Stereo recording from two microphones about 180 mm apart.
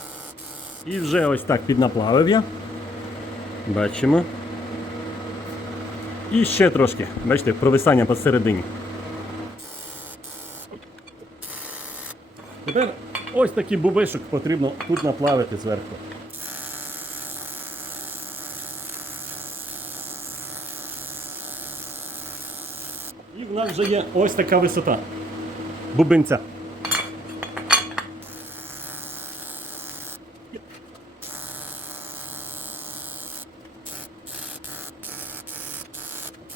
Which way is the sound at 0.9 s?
Centre (ahead or behind).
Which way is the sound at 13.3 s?
5° right (ahead or behind).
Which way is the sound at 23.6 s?
35° right (ahead or behind).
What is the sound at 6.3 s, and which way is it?
Speech, 10° left (ahead or behind).